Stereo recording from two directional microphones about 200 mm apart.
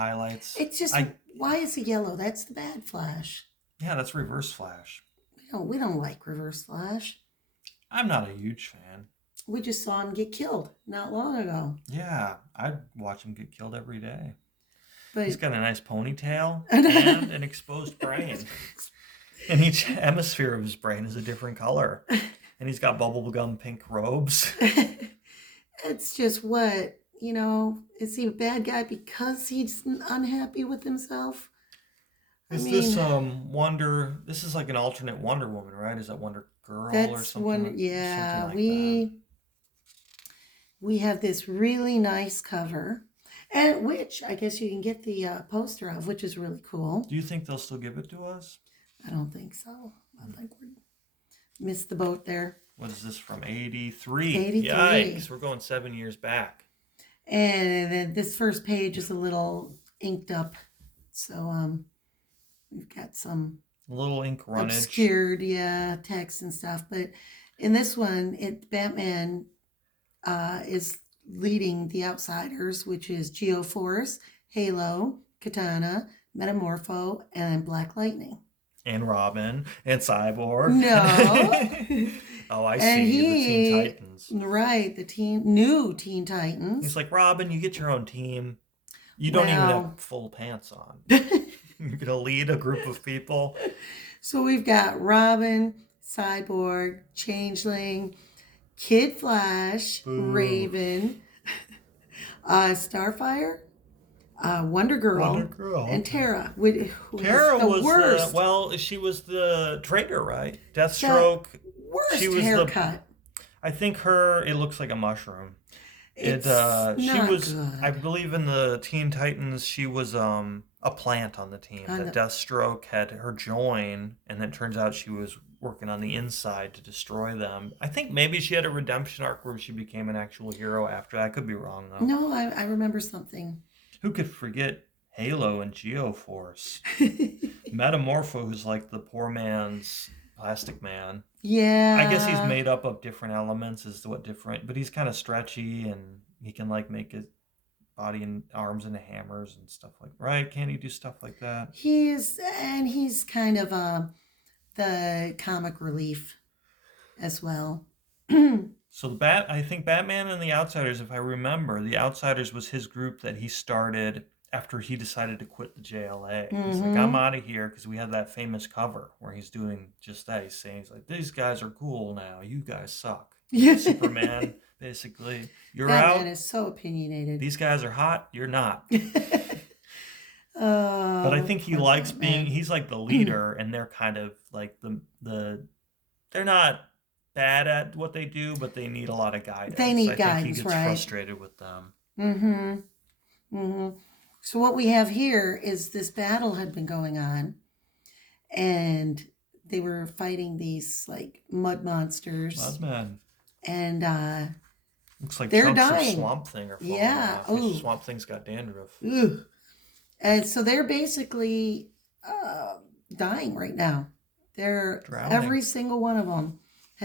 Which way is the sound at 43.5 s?
45° left (ahead or behind).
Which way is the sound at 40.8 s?
45° left (ahead or behind).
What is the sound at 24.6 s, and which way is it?
A woman's voice, 45° left (ahead or behind).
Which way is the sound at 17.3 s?
40° right (ahead or behind).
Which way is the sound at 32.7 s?
30° right (ahead or behind).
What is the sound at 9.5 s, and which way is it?
Speech, 50° left (ahead or behind).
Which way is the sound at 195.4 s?
45° left (ahead or behind).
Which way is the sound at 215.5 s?
40° left (ahead or behind).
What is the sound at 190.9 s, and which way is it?
Speech, 50° right (ahead or behind).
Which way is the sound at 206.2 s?
35° right (ahead or behind).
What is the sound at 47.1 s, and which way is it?
Speech, 35° right (ahead or behind).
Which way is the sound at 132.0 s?
45° left (ahead or behind).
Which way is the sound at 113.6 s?
40° right (ahead or behind).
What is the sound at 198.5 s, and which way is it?
Speech, 45° left (ahead or behind).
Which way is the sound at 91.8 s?
40° right (ahead or behind).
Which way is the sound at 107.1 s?
30° right (ahead or behind).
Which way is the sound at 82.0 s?
40° right (ahead or behind).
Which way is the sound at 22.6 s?
45° right (ahead or behind).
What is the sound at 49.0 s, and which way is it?
Speech, 40° left (ahead or behind).